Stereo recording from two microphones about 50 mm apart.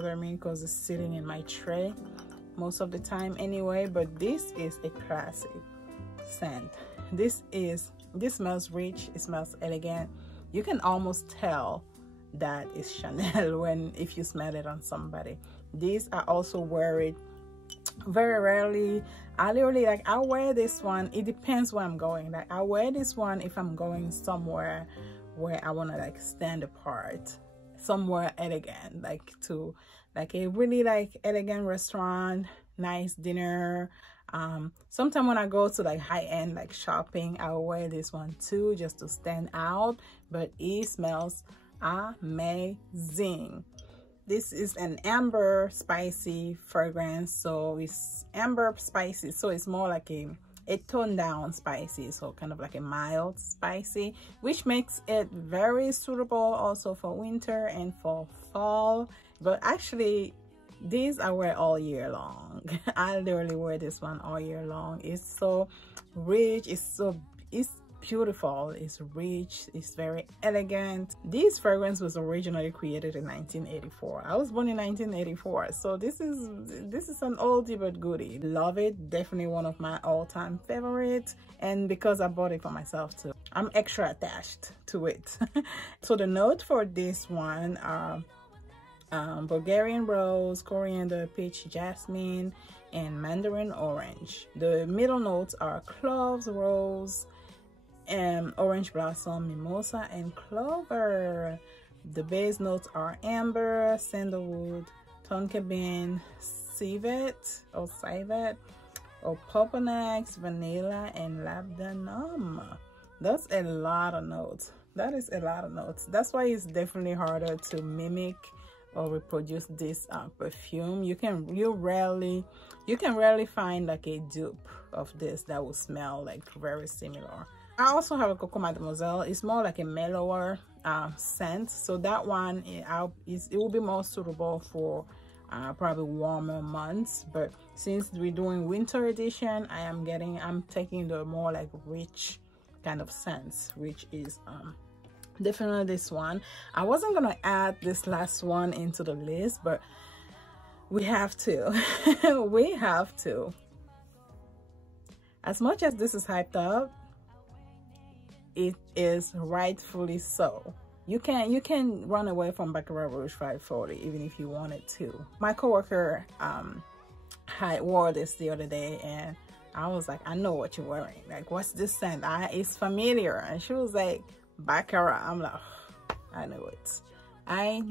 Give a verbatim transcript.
I mean, because it's sitting in my tray most of the time anyway. But this is a classic scent. This is this smells rich, it smells elegant. You can almost tell that it's Chanel when if you smell it on somebody. These I also wear it very rarely. I literally like I wear this one, it depends where I'm going. Like I wear this one if I'm going somewhere where I want to like stand apart, somewhere elegant, like to like a really like elegant restaurant, nice dinner. Um sometimes when I go to like high-end like shopping, I'll wear this one too just to stand out. But it smells amazing. This is an amber spicy fragrance, so it's amber spicy, so it's more like a a toned down spicy, so kind of like a mild spicy, which makes it very suitable also for winter and for fall. But actually these I wear all year long. I literally wear this one all year long. It's so rich, it's so it's beautiful, it's rich, it's very elegant. This fragrance was originally created in nineteen eighty-four. I was born in nineteen eighty-four, so this is this is an oldie but goodie. Love it, definitely one of my all-time favorites. And because I bought it for myself too, I'm extra attached to it. So the note for this one are um, Bulgarian rose, coriander, peach, jasmine, and mandarin orange. The middle notes are cloves, rose, Um, orange blossom, mimosa, and clover. The base notes are amber, sandalwood, tonka bean, civet or civet, or opoponax, vanilla, and labdanum. That's a lot of notes. That is a lot of notes. That's why it's definitely harder to mimic or reproduce this uh, perfume. You can you rarely you can rarely find like a dupe of this that will smell like very similar. I also have a Coco Mademoiselle. It's more like a mellower uh, scent, so that one I'll, is, it will be more suitable for uh, probably warmer months. But since we're doing winter edition, I am getting I'm taking the more like rich kind of scents, which is um, definitely this one. I wasn't gonna add this last one into the list, but we have to. We have to. As much as this is hyped up, it is rightfully so. You can you can run away from Baccarat Rouge five forty even if you wanted to. My coworker um had wore this the other day, and I was like, I know what you're wearing. Like, what's this scent? I it's familiar. And she was like, Baccarat. I'm like, oh, I know it. I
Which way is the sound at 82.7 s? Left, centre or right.
Right.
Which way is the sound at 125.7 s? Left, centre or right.
Right.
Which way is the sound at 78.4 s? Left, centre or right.
Right.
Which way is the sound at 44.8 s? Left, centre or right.
Right.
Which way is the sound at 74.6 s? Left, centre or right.
Right.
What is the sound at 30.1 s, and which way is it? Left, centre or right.
A woman's voice, right.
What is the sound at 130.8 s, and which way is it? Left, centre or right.
A woman's voice, right.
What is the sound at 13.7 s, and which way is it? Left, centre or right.
Speech, right.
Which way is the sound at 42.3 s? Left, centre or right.
Right.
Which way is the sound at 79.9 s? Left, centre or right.
Right.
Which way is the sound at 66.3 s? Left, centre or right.
Right.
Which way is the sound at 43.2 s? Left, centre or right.
Right.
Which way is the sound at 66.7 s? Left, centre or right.
Right.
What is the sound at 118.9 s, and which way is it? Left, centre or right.
A woman's voice, right.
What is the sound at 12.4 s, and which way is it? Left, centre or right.
Speech, right.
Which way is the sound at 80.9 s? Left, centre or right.
Right.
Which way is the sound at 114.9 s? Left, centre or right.
Right.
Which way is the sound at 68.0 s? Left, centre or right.
Right.